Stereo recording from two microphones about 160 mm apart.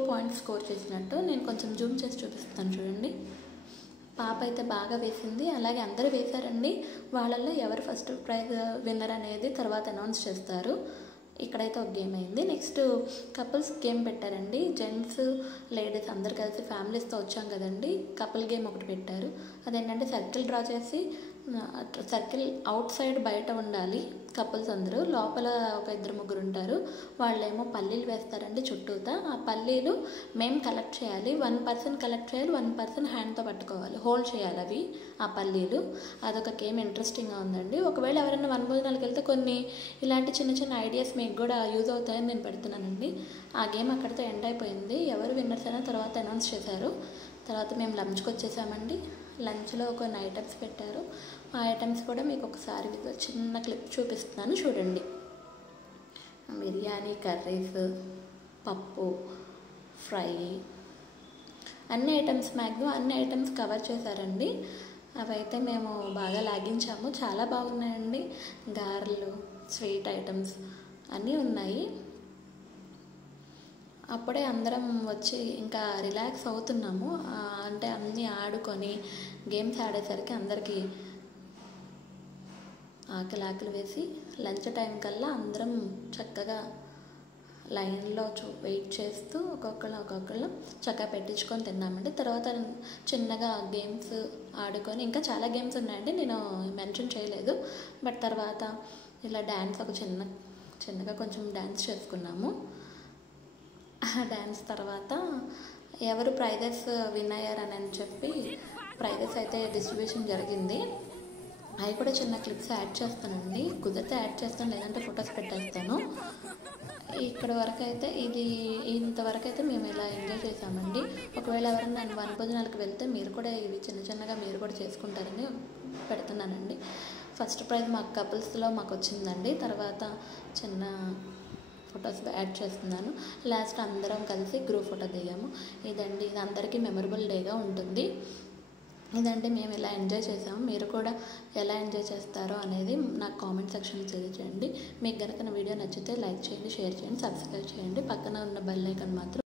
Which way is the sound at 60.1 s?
20° left (ahead or behind).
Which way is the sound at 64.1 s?
20° left (ahead or behind).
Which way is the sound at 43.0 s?
25° left (ahead or behind).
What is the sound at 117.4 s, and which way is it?
Speech, 25° left (ahead or behind).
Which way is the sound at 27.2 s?
25° left (ahead or behind).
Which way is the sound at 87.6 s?
20° left (ahead or behind).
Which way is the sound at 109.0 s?
20° left (ahead or behind).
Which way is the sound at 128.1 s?
25° left (ahead or behind).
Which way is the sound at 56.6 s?
15° left (ahead or behind).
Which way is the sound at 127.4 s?
20° left (ahead or behind).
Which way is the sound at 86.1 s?
20° left (ahead or behind).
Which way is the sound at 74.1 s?
25° left (ahead or behind).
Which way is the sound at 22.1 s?
25° left (ahead or behind).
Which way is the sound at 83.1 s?
25° left (ahead or behind).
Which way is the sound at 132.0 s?
25° left (ahead or behind).